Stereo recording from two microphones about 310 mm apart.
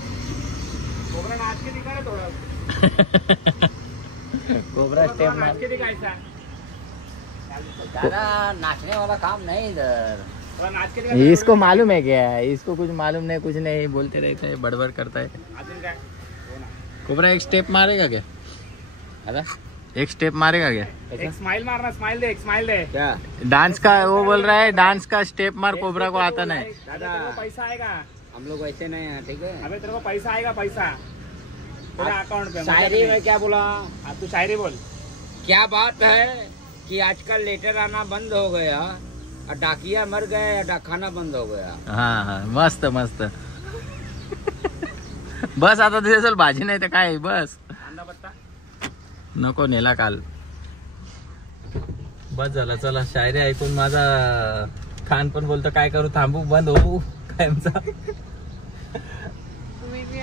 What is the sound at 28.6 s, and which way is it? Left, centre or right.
Speech, centre.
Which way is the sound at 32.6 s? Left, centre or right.
Centre.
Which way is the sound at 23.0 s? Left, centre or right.
Centre.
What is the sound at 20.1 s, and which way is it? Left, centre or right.
Speech, centre.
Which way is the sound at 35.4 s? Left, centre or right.
Centre.